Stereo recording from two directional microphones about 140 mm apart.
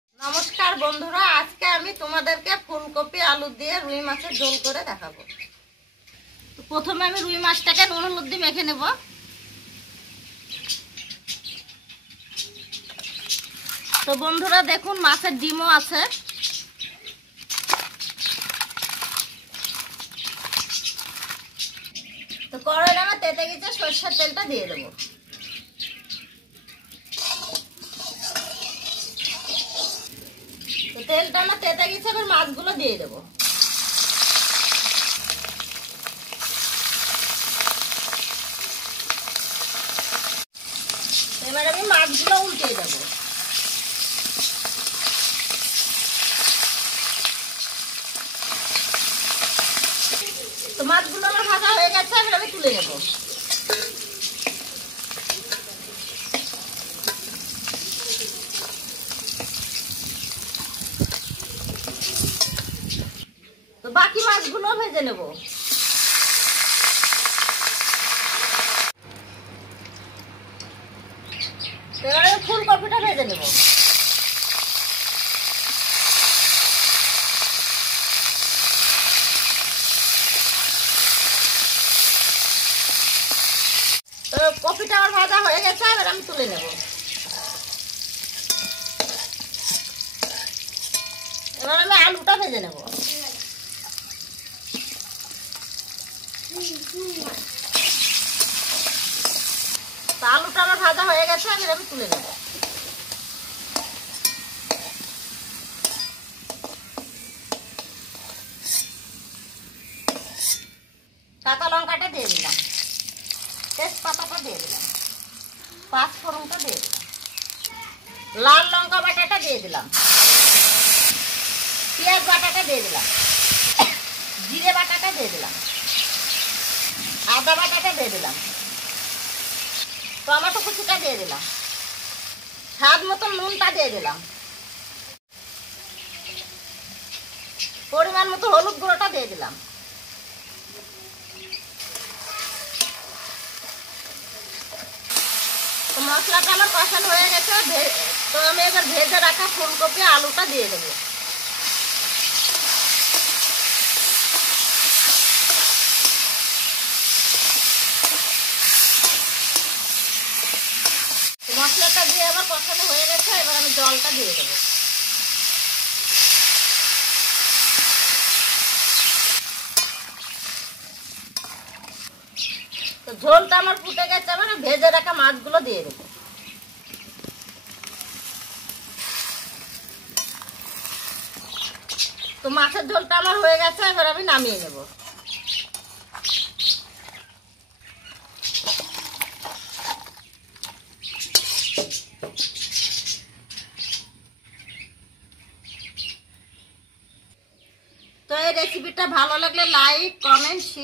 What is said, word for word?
नमस्कार बंधुरा, आज के आमी तुम्हादेरके फुलकपि आलू दिए रुई माछेर झोल करे देखाबो। तो प्रथमे आमी रुई माछटाके नुन हलुद दिये मेखे नेब। तो बंधुरा देखुन माछेर डिमो आछे। तो कड़ाइटा आमार तेते गेछे, सरिषार तेलटा दिए देबो। तो तेलटा आमार तेते गेछे, एबार माछगुलो दिए देबो। एबार आमि माछगुलो उल्टिয়ে देबो। तो माछगुलो आमार भाजा হয়ে গেছে, এবার আমি তুলে নেব। তো বাকি মাছগুলো ভেজে নেব। এবারে ফুলকপিটা ভেজে নেব। তো কপিটা আমার ভাজা হয়ে গেছে, এবার আমি তুলে নেব। এবার আমি আলুটা ভেজে নেব। আলুটা আমার ভাজা হয়ে গেছে, এবার আমি তুলে নেব। কাঁচা লঙ্কাটা দিয়ে দিলাম, তেজপাতাটা দিয়ে দিলাম, পাঁচ ফোড়নটা দিয়ে দিলাম, লাল লঙ্কা বাটাটা দিয়ে দিলাম, পেঁয়াজ বাটাটা দিয়ে দিলাম, জিরে বাটাটা দিয়ে দিলাম, আদা বাটাটা দিয়ে দিলাম, টমেটো কুচিটা দিয়ে দিলাম, স্বাদ মতো নুনটা দিয়ে দিলাম, পরিমাণ মতো হলুদ গুঁড়োটা দিয়ে দিলাম, তো মশলাটা আমার কষানো হয়ে গেছে। তো আমি এবার ভেজে রাখা ফুলকপি আলুটা দিয়ে দেবো। মশলাটা দিয়ে আবার কষানো হয়ে গেছে, এবার আমি জলটা দিয়ে দেবো। তো ঝোলটা আমার ফুটে গেছে, এবার ভেজে রাখা মাছগুলো দিয়ে দেবো। তো মাছের ঝোলটা আমার হয়ে গেছে, এবার আমি নামিয়ে নেব। তো এই রেসিপিটা ভালো লাগলে লাইক, কমেন্ট, শেয়ার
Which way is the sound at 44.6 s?
10° left (ahead or behind).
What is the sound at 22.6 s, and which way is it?
Speech, 30° right (ahead or behind).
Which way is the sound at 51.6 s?
30° right (ahead or behind).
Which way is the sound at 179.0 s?
5° left (ahead or behind).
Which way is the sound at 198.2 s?
5° left (ahead or behind).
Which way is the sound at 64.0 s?
25° right (ahead or behind).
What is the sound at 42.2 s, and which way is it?
Frying, 10° left (ahead or behind).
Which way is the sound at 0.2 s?
Centre (ahead or behind).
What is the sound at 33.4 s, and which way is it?
Frying, 5° left (ahead or behind).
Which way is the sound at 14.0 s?
10° right (ahead or behind).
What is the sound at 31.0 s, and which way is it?
A woman's voice, 55° right (ahead or behind).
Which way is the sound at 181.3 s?
Centre (ahead or behind).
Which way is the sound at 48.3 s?
5° left (ahead or behind).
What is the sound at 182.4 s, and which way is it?
A woman's voice, 15° right (ahead or behind).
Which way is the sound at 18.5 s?
Centre (ahead or behind).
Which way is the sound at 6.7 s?
5° right (ahead or behind).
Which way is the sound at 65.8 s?
10° left (ahead or behind).